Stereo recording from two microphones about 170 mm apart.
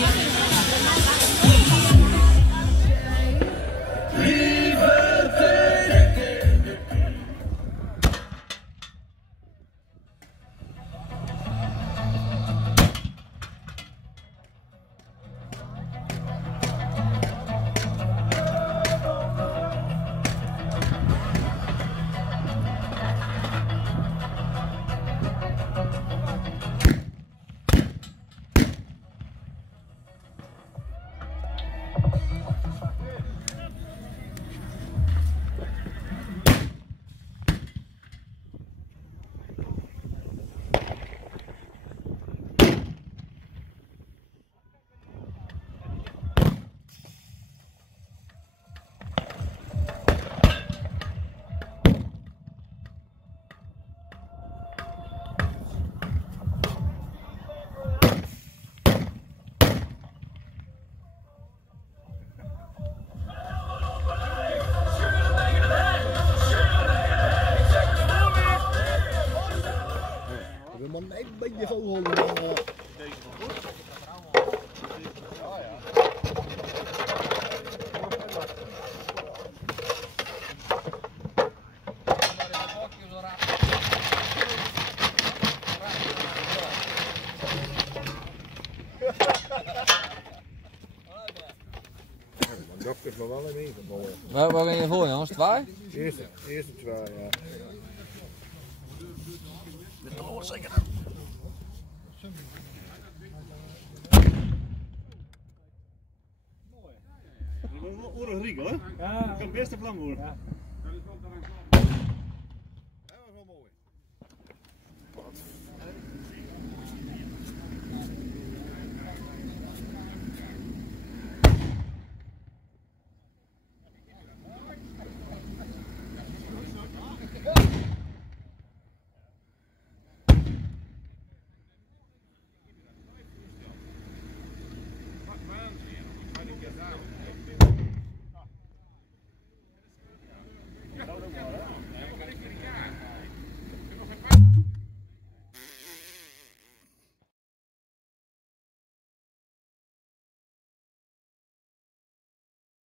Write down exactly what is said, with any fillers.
Man, een beetje volhouden dan uh... deze van goed. Oh ja. Mijn dochter van wel in één gevallen. Waar, waar ben je voor, jongens? Twee? Eerste, eerste twee, ja. Met de oor zeker. Mooi. Dat is wel oorlog Riek hoor. Ja. Dat kan best een vlam worden. Ja. Dat was wel mooi.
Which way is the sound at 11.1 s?
15° left (ahead or behind).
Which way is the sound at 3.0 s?
80° left.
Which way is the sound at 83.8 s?
20° right (ahead or behind).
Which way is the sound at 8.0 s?
Centre (ahead or behind).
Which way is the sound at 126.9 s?
55° right (ahead or behind).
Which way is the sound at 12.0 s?
25° left (ahead or behind).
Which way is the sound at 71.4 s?
70° left (ahead or behind).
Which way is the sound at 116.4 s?
65° right (ahead or behind).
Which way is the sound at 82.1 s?
15° right (ahead or behind).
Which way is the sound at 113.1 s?
75° left (ahead or behind).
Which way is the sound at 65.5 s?
5° left (ahead or behind).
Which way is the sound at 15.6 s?
30° left (ahead or behind).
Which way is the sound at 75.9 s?
20° right (ahead or behind).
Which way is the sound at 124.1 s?
60° right (ahead or behind).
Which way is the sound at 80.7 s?
20° right (ahead or behind).